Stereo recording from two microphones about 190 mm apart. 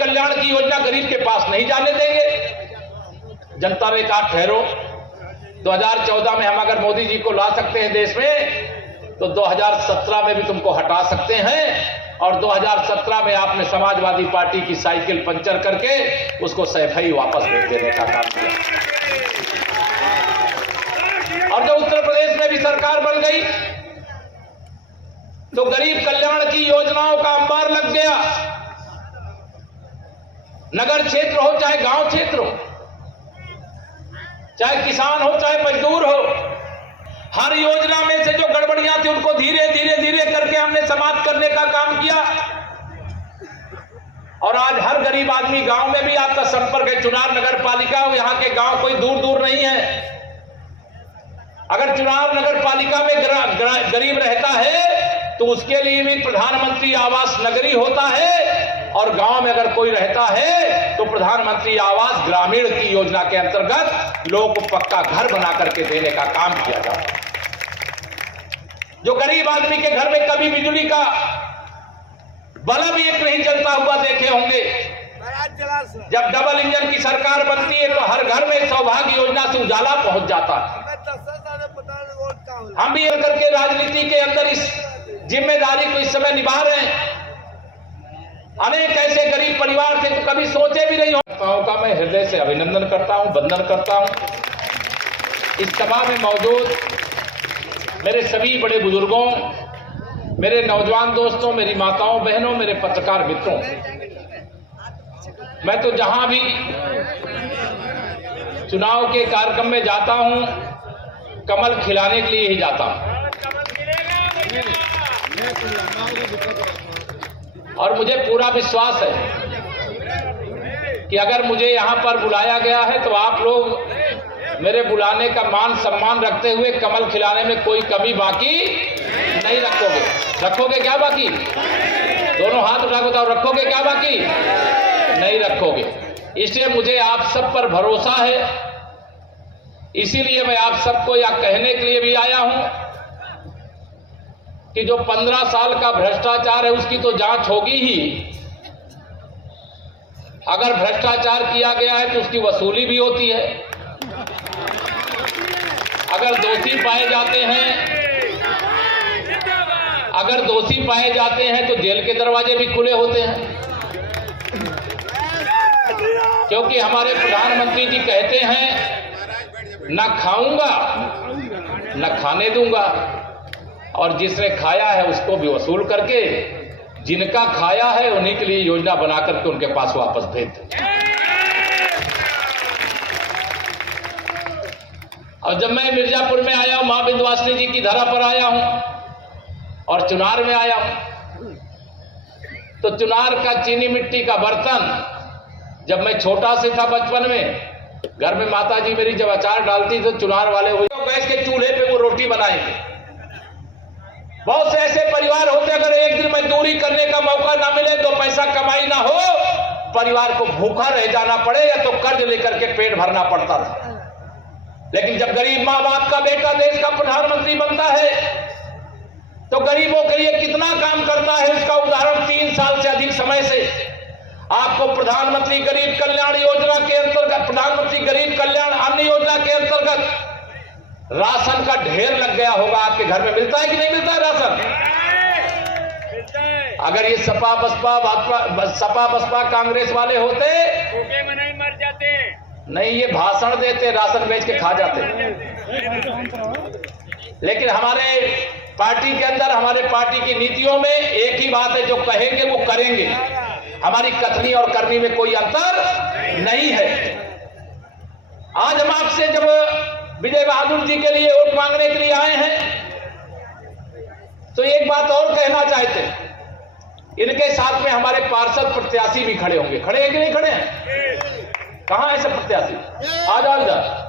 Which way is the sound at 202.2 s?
15° left (ahead or behind).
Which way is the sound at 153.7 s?
40° right (ahead or behind).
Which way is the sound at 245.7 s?
60° right (ahead or behind).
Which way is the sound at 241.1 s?
55° right (ahead or behind).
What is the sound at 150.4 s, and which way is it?
A man's voice, 30° left (ahead or behind).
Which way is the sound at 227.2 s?
15° left (ahead or behind).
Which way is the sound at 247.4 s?
15° left (ahead or behind).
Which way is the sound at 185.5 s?
30° left (ahead or behind).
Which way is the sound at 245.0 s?
50° right (ahead or behind).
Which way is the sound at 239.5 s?
15° left (ahead or behind).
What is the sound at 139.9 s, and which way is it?
A man's voice, 30° left (ahead or behind).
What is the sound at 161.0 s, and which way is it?
A man's voice, 30° left (ahead or behind).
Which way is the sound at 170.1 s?
30° left (ahead or behind).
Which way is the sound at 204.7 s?
15° left (ahead or behind).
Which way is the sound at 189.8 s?
30° left (ahead or behind).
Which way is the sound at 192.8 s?
30° left (ahead or behind).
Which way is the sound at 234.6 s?
55° right (ahead or behind).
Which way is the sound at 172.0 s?
30° left (ahead or behind).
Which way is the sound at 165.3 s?
70° right (ahead or behind).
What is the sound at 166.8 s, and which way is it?
A man's voice, 50° right (ahead or behind).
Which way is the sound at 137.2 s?
30° left (ahead or behind).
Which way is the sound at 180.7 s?
55° right (ahead or behind).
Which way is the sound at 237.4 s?
15° left (ahead or behind).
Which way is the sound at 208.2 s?
15° left (ahead or behind).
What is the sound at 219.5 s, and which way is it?
A man's voice, 15° left (ahead or behind).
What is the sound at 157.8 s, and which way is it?
Crowd, 65° right (ahead or behind).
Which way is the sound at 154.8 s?
80° right.